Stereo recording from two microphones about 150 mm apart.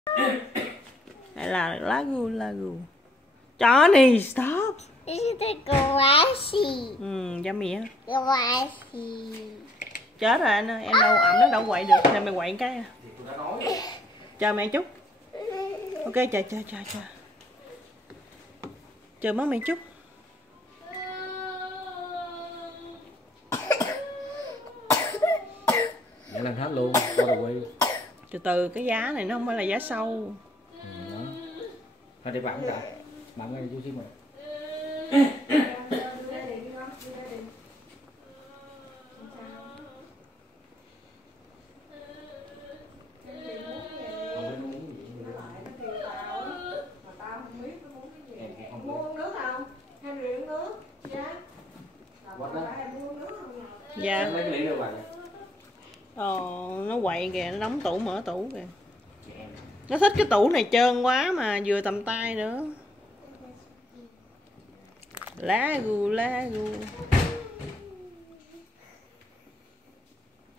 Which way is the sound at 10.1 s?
Centre (ahead or behind).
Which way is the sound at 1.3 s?
5° left (ahead or behind).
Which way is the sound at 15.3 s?
30° left (ahead or behind).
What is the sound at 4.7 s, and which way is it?
A child's voice, 45° left (ahead or behind).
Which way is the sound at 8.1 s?
30° left (ahead or behind).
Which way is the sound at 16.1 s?
15° right (ahead or behind).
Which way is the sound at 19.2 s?
10° right (ahead or behind).